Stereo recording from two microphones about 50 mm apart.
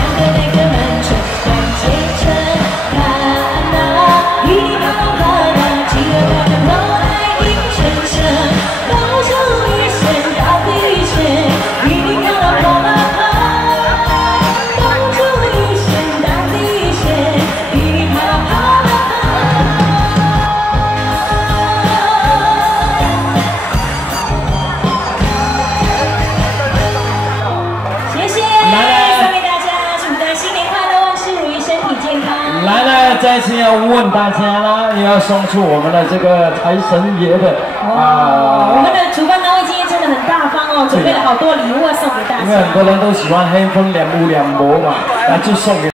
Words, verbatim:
来来，再次要问大家啦，也要送出我们的这个财神爷的啊！我们的主办单位今天真的很大方哦，准备了好多礼物要送给大家。因为很多人都喜欢黑风两屋两魔嘛，那就送给。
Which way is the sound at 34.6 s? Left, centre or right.
Right.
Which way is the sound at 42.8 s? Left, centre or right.
Centre.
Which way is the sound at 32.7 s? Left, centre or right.
Centre.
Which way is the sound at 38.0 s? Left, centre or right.
Centre.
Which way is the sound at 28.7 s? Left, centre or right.
Right.